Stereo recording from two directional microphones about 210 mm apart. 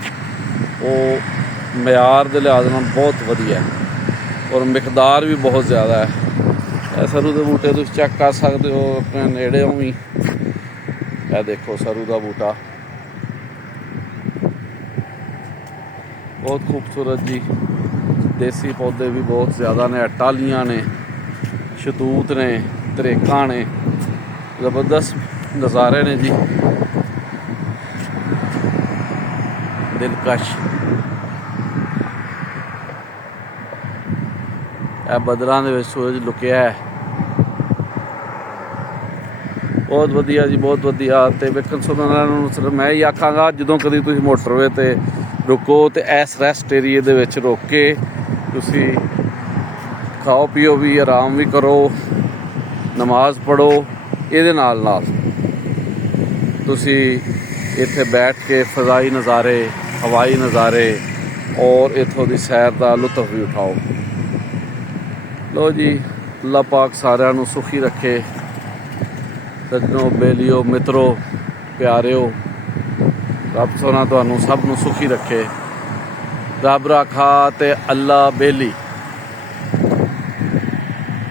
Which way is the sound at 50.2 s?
15° right (ahead or behind).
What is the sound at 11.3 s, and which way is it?
Speech, centre (ahead or behind).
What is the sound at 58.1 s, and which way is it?
Speech, 15° right (ahead or behind).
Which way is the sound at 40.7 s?
5° right (ahead or behind).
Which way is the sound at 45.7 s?
Centre (ahead or behind).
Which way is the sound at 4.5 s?
Centre (ahead or behind).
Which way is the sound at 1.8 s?
Centre (ahead or behind).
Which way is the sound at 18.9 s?
10° right (ahead or behind).